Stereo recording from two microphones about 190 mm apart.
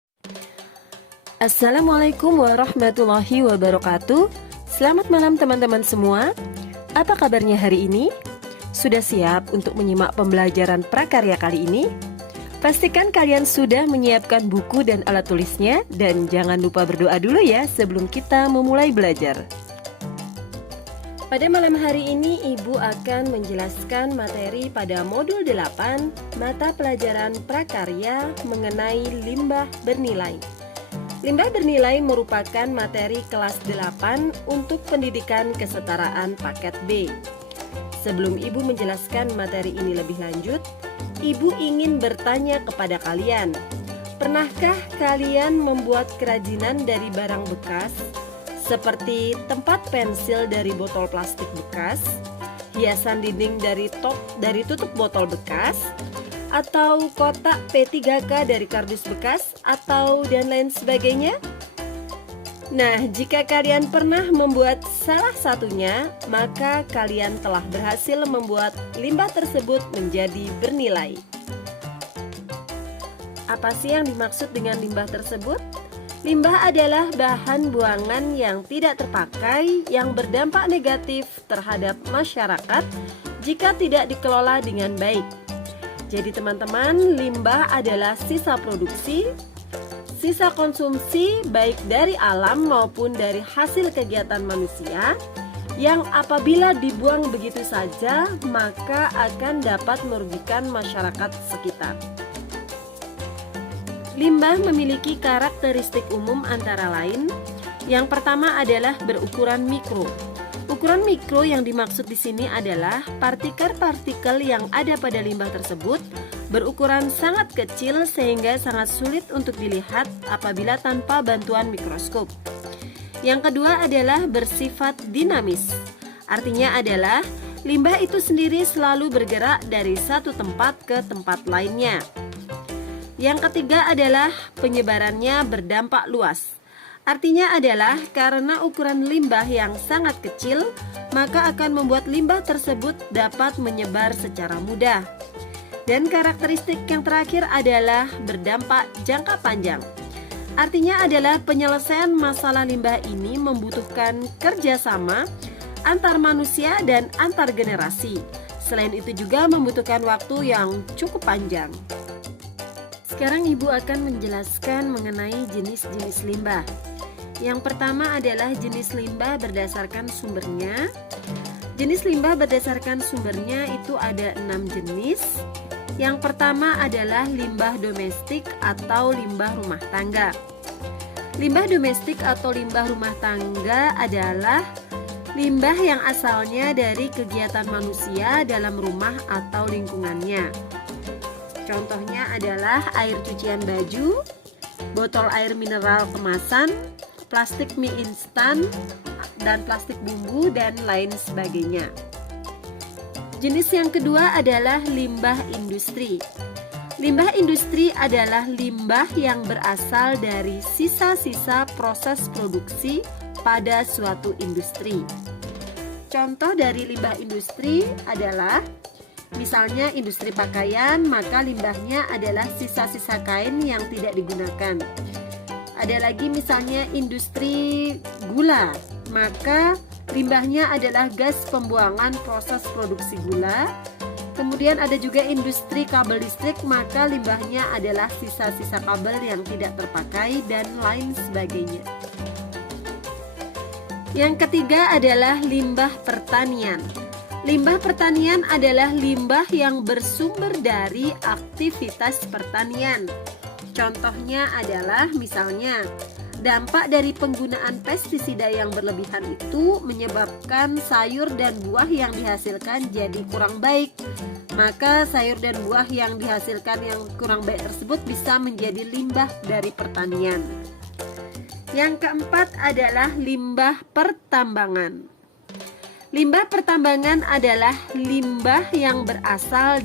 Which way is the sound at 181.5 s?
50° left (ahead or behind).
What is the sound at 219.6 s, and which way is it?
Speech, 50° left (ahead or behind).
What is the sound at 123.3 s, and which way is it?
Speech, 60° left (ahead or behind).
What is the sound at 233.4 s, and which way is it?
A woman's voice, 50° left (ahead or behind).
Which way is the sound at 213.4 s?
50° left (ahead or behind).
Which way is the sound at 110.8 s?
60° left (ahead or behind).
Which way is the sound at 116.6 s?
65° left (ahead or behind).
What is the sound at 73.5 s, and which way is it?
Speech, 40° left (ahead or behind).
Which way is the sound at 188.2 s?
55° left (ahead or behind).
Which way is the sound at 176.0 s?
60° left (ahead or behind).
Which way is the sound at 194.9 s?
55° left (ahead or behind).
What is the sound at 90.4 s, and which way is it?
Speech, 35° left (ahead or behind).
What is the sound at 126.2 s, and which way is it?
Speech, 60° left (ahead or behind).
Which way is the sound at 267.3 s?
50° left (ahead or behind).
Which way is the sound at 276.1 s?
50° left (ahead or behind).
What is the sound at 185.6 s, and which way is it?
Speech, 55° left (ahead or behind).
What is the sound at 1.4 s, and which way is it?
Speech, 65° left (ahead or behind).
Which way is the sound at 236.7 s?
50° left (ahead or behind).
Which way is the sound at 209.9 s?
50° left (ahead or behind).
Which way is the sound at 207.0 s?
55° left (ahead or behind).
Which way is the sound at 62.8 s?
55° left (ahead or behind).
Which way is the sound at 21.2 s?
60° left (ahead or behind).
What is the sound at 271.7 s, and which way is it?
Speech, 55° left (ahead or behind).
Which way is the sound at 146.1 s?
50° left (ahead or behind).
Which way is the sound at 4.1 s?
60° left (ahead or behind).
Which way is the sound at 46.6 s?
60° left (ahead or behind).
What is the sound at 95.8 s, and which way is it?
Speech, 35° left (ahead or behind).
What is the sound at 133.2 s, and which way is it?
Speech, 60° left (ahead or behind).